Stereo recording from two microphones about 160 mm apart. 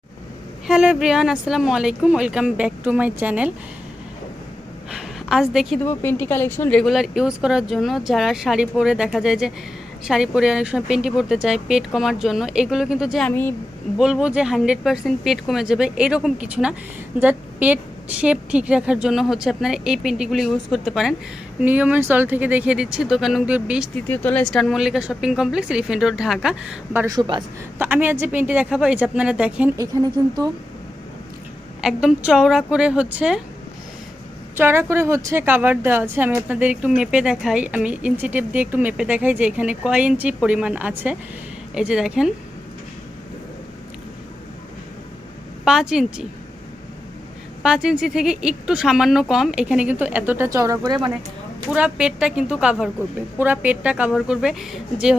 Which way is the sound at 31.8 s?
5° right (ahead or behind).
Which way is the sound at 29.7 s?
25° right (ahead or behind).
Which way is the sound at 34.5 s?
15° right (ahead or behind).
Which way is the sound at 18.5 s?
5° right (ahead or behind).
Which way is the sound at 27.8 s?
15° right (ahead or behind).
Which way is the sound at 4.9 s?
5° right (ahead or behind).